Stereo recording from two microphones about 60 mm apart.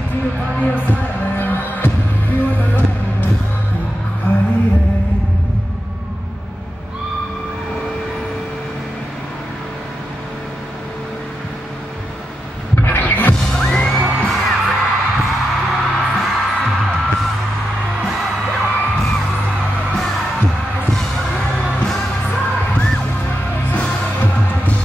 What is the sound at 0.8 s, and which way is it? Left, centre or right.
Music, left.